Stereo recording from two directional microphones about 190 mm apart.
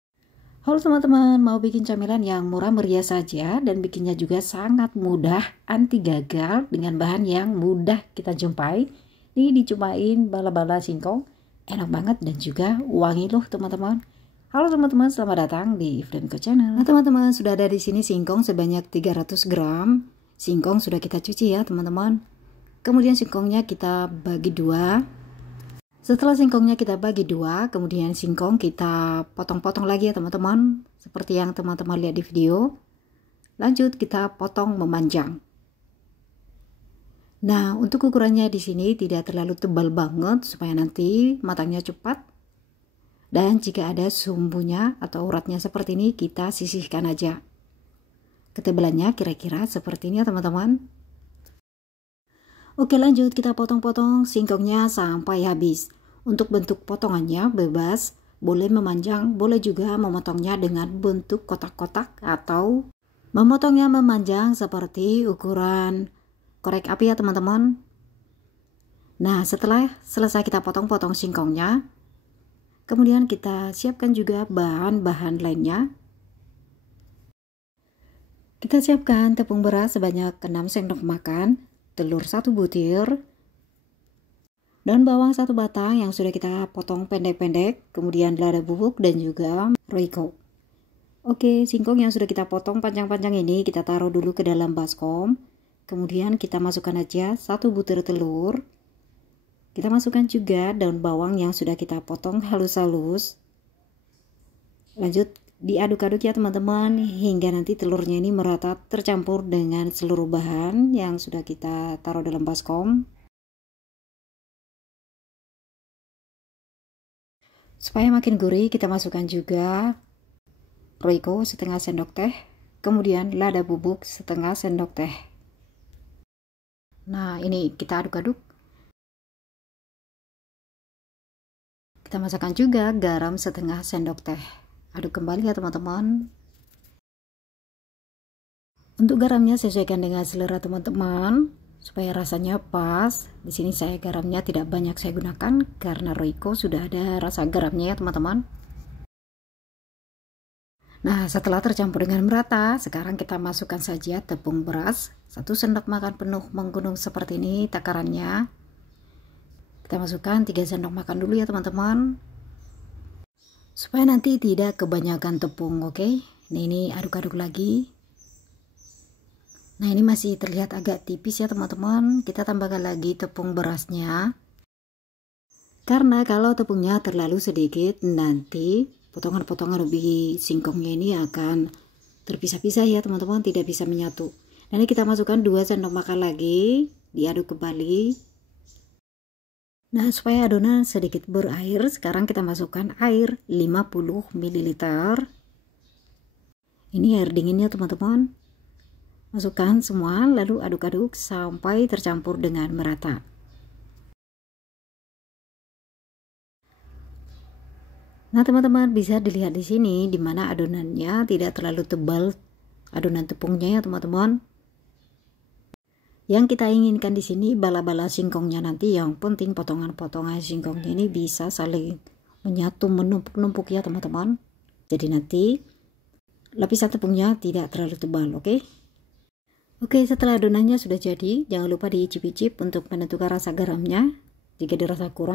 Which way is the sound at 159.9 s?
25° left (ahead or behind).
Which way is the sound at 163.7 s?
25° left (ahead or behind).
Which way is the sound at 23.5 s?
35° left (ahead or behind).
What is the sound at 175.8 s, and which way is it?
Speech, 35° left (ahead or behind).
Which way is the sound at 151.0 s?
20° left (ahead or behind).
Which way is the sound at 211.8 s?
30° left (ahead or behind).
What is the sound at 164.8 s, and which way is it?
Speech, 20° left (ahead or behind).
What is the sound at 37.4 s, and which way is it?
Speech, 35° left (ahead or behind).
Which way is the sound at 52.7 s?
35° left (ahead or behind).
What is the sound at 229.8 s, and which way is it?
Speech, 30° left (ahead or behind).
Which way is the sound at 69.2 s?
40° left (ahead or behind).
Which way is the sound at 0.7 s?
25° left (ahead or behind).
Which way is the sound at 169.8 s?
20° left (ahead or behind).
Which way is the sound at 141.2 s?
30° left (ahead or behind).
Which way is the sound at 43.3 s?
35° left (ahead or behind).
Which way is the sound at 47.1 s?
35° left (ahead or behind).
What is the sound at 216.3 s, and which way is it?
Speech, 30° left (ahead or behind).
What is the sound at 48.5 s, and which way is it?
Speech, 35° left (ahead or behind).